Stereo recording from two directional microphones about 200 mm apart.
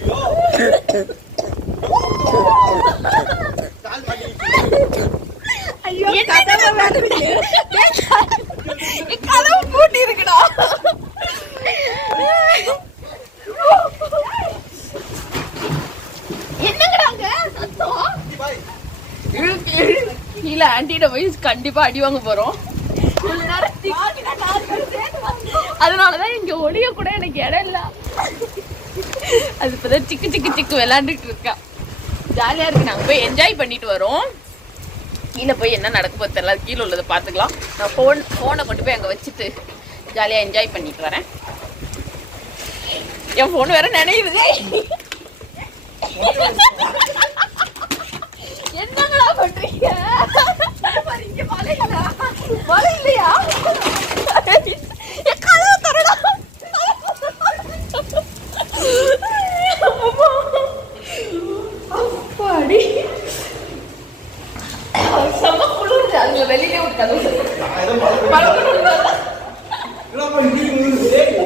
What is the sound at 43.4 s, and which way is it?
Speech, 5° left (ahead or behind).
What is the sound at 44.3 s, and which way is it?
Speech, 20° left (ahead or behind).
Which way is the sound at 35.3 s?
5° right (ahead or behind).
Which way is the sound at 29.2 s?
5° left (ahead or behind).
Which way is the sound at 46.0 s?
25° left (ahead or behind).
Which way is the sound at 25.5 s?
Centre (ahead or behind).